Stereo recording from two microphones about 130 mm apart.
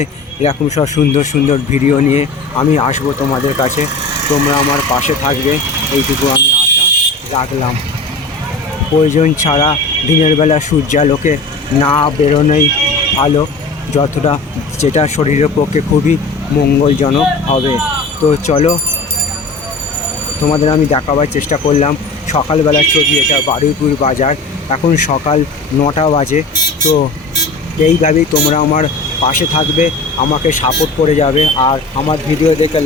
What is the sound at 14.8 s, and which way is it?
Speech, 60° left (ahead or behind).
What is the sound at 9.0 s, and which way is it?
Speech, 65° left (ahead or behind).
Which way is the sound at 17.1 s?
45° left (ahead or behind).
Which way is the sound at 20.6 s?
50° left (ahead or behind).